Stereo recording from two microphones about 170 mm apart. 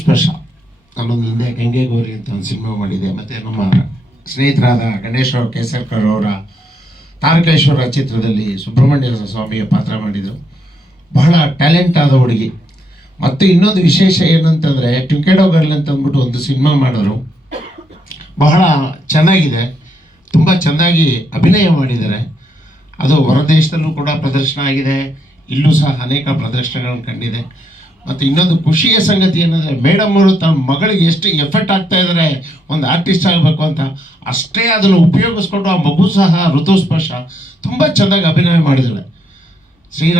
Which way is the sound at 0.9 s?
45° left (ahead or behind).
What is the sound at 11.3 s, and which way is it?
A man's voice, 70° left (ahead or behind).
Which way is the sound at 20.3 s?
50° left (ahead or behind).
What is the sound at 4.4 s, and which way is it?
A man's voice, 60° left (ahead or behind).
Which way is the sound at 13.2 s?
70° left (ahead or behind).